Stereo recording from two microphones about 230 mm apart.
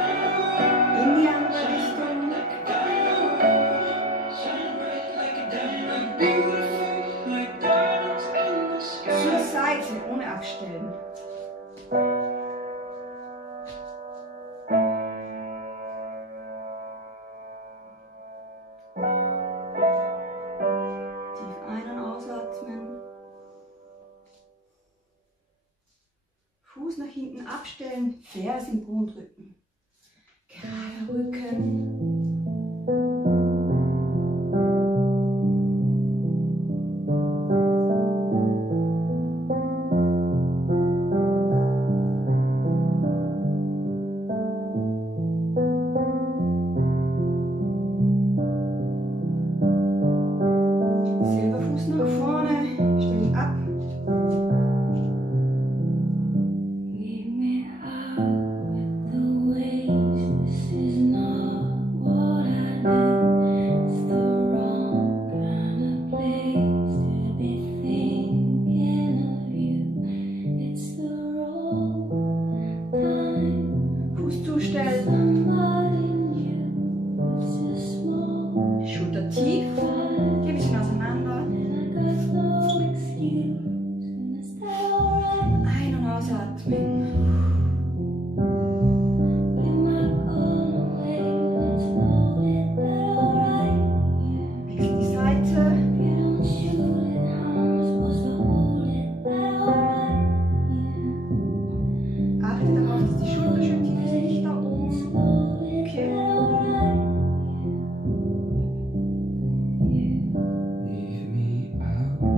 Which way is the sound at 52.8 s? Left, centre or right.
Right.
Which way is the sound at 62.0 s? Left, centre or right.
Right.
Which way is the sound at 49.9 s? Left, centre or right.
Right.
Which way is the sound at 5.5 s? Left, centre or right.
Right.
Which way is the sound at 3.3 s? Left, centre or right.
Right.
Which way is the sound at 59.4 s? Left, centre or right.
Right.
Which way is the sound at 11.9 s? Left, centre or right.
Right.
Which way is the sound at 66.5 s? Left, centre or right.
Right.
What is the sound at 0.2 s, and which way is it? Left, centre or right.
Music, right.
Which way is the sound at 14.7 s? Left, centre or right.
Right.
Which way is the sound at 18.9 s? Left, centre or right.
Right.